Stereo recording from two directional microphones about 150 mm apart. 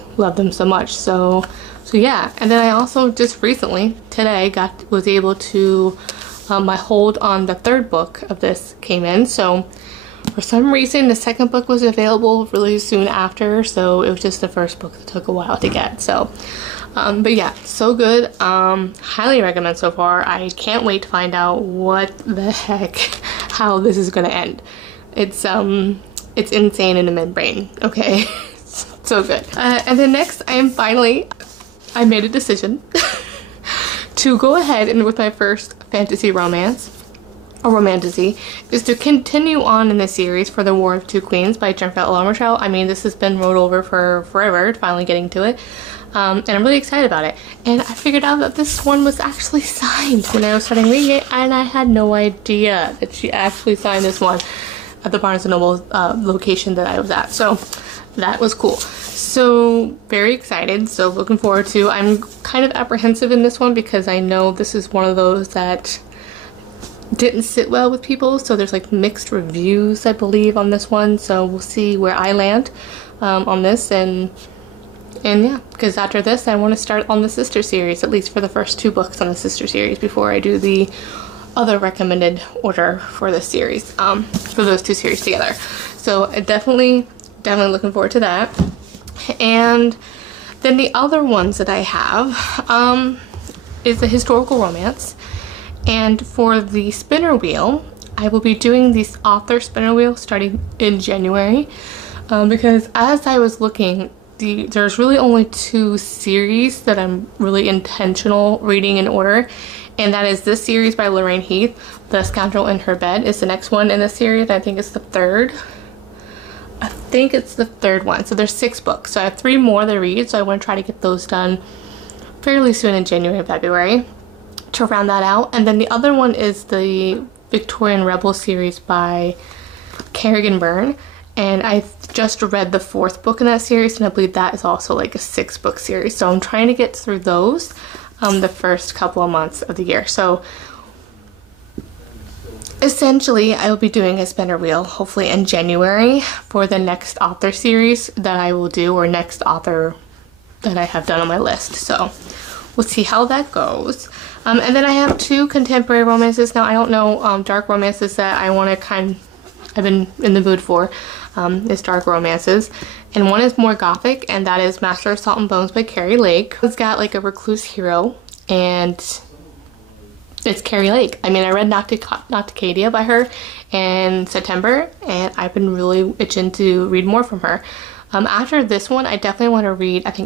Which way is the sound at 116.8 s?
40° right (ahead or behind).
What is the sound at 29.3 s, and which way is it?
Speech, 45° right (ahead or behind).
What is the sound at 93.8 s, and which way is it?
A woman's voice, 40° right (ahead or behind).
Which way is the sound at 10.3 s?
40° right (ahead or behind).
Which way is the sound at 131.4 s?
40° right (ahead or behind).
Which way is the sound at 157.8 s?
40° right (ahead or behind).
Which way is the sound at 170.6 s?
45° right (ahead or behind).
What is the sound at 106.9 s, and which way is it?
A woman's voice, 45° right (ahead or behind).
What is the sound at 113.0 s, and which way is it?
Speech, 45° right (ahead or behind).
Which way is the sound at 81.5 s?
40° right (ahead or behind).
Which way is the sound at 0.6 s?
45° right (ahead or behind).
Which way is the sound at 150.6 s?
40° right (ahead or behind).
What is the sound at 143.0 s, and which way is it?
A woman's voice, 40° right (ahead or behind).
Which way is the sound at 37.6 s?
45° right (ahead or behind).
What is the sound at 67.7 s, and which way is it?
A woman's voice, 40° right (ahead or behind).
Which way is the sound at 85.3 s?
45° right (ahead or behind).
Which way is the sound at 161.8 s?
40° right (ahead or behind).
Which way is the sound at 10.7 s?
45° right (ahead or behind).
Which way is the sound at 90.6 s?
35° right (ahead or behind).